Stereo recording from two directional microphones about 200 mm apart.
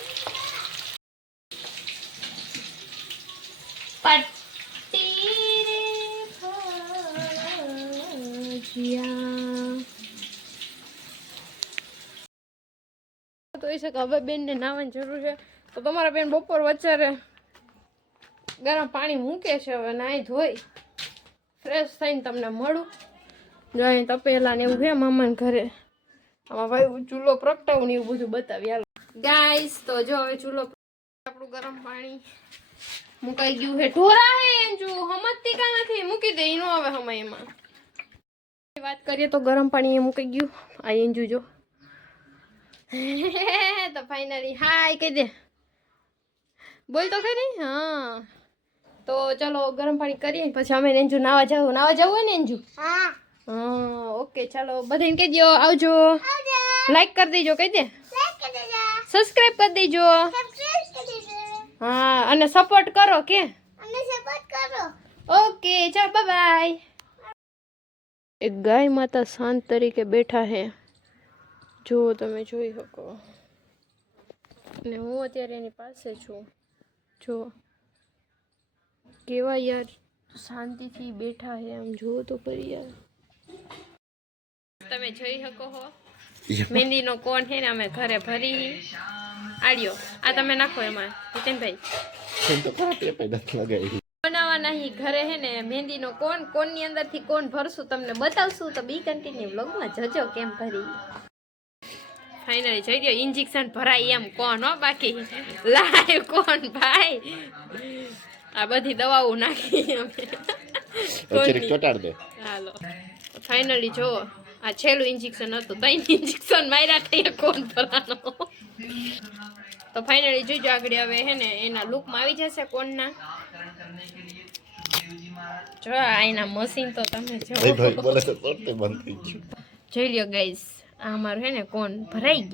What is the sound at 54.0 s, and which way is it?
Speech, 15° right (ahead or behind).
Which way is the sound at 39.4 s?
10° left (ahead or behind).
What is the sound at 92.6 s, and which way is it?
Speech, 50° right (ahead or behind).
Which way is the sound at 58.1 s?
5° right (ahead or behind).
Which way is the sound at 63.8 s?
15° right (ahead or behind).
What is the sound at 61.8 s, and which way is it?
Speech, 10° left (ahead or behind).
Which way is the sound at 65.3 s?
30° right (ahead or behind).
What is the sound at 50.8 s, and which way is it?
Speech, 10° left (ahead or behind).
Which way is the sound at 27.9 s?
5° right (ahead or behind).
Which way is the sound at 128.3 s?
45° right (ahead or behind).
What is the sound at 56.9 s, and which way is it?
Speech, 10° left (ahead or behind).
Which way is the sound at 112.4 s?
10° left (ahead or behind).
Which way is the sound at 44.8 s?
10° left (ahead or behind).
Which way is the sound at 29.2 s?
15° left (ahead or behind).